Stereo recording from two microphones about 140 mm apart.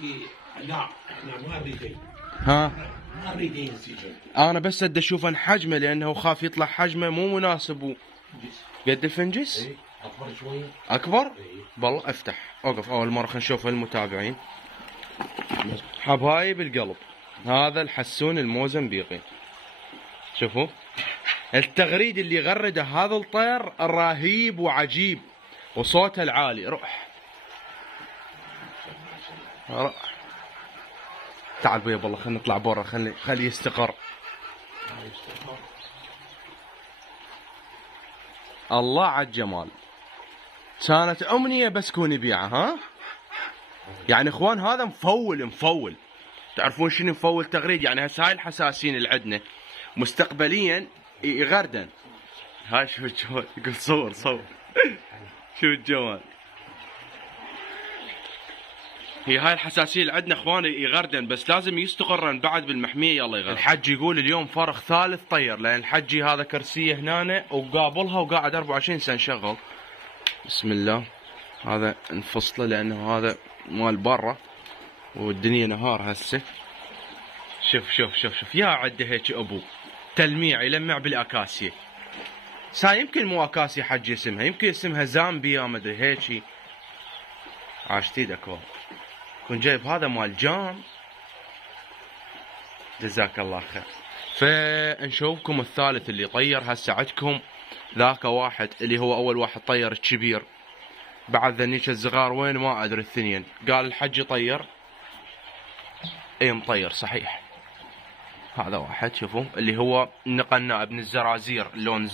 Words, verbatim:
لا احنا ما نريد. ها ما نريد ينسجن. انا بس ادي اشوف حجمه لانه خاف يطلع حجمه مو مناسب و... قد الفنجس؟ اي اكبر شويه. اكبر؟ اي والله افتح اوقف اول مره خلينا نشوف المتابعين. حبايب القلب هذا الحسون الموزمبيقي. شوفوا التغريد اللي يغرده هذا الطير رهيب وعجيب وصوته العالي. روح روح تعال بيا والله خلينا نطلع برا خلي خليه يستقر. الله على الجمال. كانت امنيه بس كون يبيعه. ها يعني اخوان هذا مفول مفول. تعرفون شنو مفول تغريد؟ يعني هسه هاي الحساسين اللي عندنا مستقبليا يغردن. هاي شوف الجمال يقول صور صور. شوف الجمال. هي هاي الحساسيه اللي عندنا اخوان يغردن بس لازم يستقرن بعد بالمحميه يلا يغرد. الحج يقول اليوم فرخ ثالث طير لان الحجي هذا كرسيه هنا وقابلها وقاعد أربعة وعشرين سنه شغل. بسم الله. هذا نفصله لانه هذا مال برا والدنيا نهار هسه. شوف شوف شوف شوف يا عده هيك ابو تلميع يلمع بالاكاسيه. سا يمكن مو اكاسيه حج اسمها يمكن اسمها زامبيا ما ادري هيك. عاشتي دكوا كون جايب هذا مال جام. جزاك الله خير. فنشوفكم الثالث اللي طير هسه عندكم. ذاك واحد اللي هو اول واحد طير الكبير. بعد ذنيك الصغار وين ما ادري الثنين. قال الحج طير. اي مطير صحيح. هذا واحد شوفوا اللي هو نقى ابن الزرازير اللون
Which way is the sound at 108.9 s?
20° left (ahead or behind).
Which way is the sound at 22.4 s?
25° left (ahead or behind).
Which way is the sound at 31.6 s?
25° left (ahead or behind).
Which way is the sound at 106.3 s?
20° left (ahead or behind).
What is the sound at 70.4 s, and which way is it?
Speech, 35° left (ahead or behind).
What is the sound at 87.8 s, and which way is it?
Speech, 20° left (ahead or behind).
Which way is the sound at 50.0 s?
20° left (ahead or behind).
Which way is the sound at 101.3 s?
20° left (ahead or behind).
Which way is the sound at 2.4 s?
35° left (ahead or behind).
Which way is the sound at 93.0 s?
15° left (ahead or behind).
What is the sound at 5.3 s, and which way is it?
A man's voice, 30° left (ahead or behind).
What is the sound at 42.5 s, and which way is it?
Speech, 10° left (ahead or behind).